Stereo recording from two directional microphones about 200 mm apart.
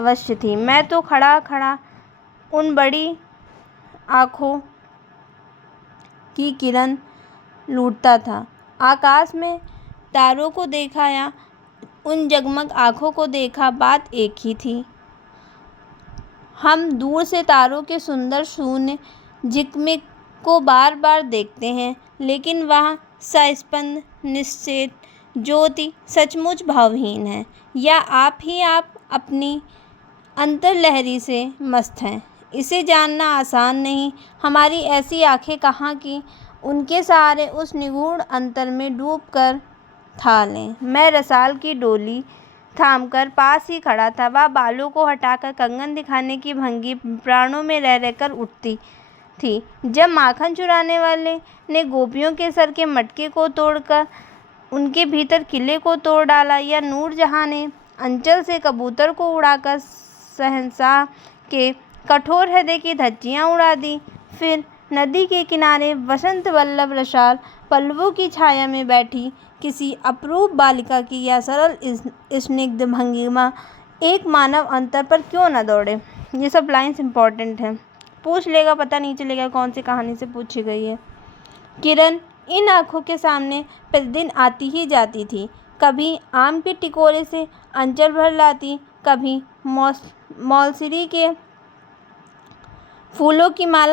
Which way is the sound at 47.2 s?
10° left (ahead or behind).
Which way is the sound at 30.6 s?
30° left (ahead or behind).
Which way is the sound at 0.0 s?
15° left (ahead or behind).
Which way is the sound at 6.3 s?
15° left (ahead or behind).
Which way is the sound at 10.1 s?
35° left (ahead or behind).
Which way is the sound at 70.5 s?
25° left (ahead or behind).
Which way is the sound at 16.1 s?
30° left (ahead or behind).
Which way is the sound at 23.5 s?
35° left (ahead or behind).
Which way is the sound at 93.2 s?
20° left (ahead or behind).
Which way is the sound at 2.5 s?
Centre (ahead or behind).